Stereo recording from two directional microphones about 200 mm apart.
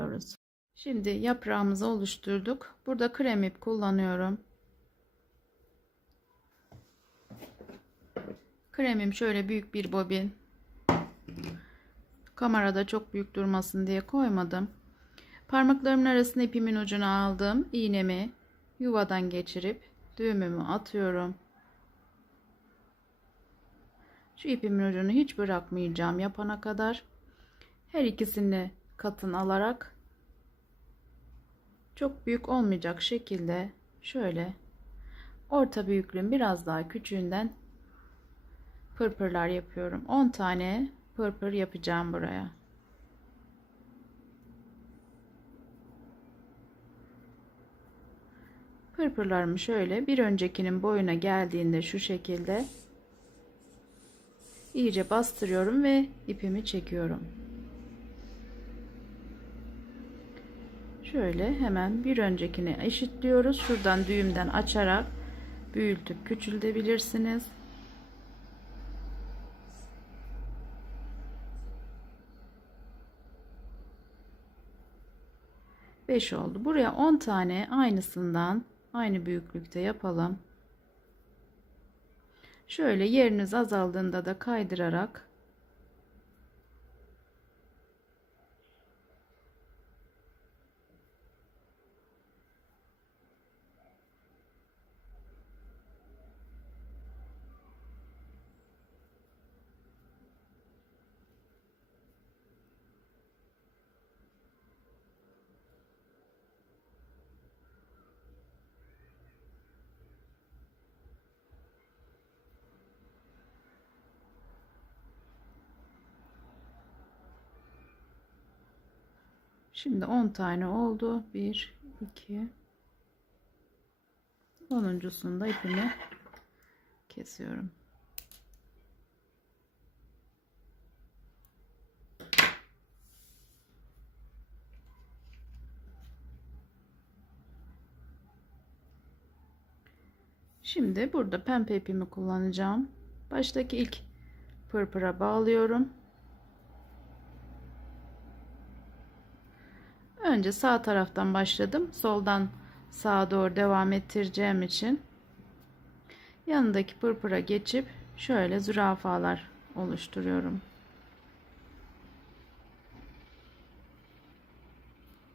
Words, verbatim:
Şimdi yaprağımızı oluşturduk. Burada krem ip kullanıyorum. Kremim şöyle büyük bir bobin. Kamerada çok büyük durmasın diye koymadım. Parmaklarımın arasına ipimin ucunu aldım. İğnemi yuvadan geçirip düğümümü atıyorum. Şu ipimin ucunu hiç bırakmayacağım yapana kadar. Her ikisini katın alarak çok büyük olmayacak şekilde şöyle orta büyüklüğün biraz daha küçüğünden pırpırlar yapıyorum. on tane pırpır yapacağım buraya. Pırpırlarımı şöyle bir öncekinin boyuna geldiğinde şu şekilde iyice bastırıyorum ve ipimi çekiyorum. Şöyle hemen bir öncekini eşitliyoruz. Şuradan düğümden açarak büyütüp küçültebilirsiniz. beş oldu. Buraya on tane aynısından aynı büyüklükte yapalım. Şöyle yeriniz azaldığında da kaydırarak şimdi on tane oldu. bir iki onuncusunda ipimi kesiyorum. Şimdi burada pembe ipimi kullanacağım. Baştaki ilk pırpıra bağlıyorum. Önce sağ taraftan başladım. Soldan sağa doğru devam ettireceğim için yanındaki pırpıra geçip şöyle zürafalar oluşturuyorum.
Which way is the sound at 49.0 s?
5° right (ahead or behind).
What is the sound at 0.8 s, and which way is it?
Speech, 5° right (ahead or behind).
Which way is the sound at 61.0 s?
5° right (ahead or behind).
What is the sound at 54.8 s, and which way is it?
A woman's voice, 5° right (ahead or behind).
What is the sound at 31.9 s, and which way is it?
A woman's voice, centre (ahead or behind).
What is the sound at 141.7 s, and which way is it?
A woman's voice, 5° right (ahead or behind).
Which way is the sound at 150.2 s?
Centre (ahead or behind).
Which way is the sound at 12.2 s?
Centre (ahead or behind).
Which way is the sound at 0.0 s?
15° right (ahead or behind).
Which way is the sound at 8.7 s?
Centre (ahead or behind).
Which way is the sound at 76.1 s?
5° right (ahead or behind).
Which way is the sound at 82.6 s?
Centre (ahead or behind).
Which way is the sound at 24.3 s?
5° right (ahead or behind).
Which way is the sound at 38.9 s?
Centre (ahead or behind).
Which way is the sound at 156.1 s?
Centre (ahead or behind).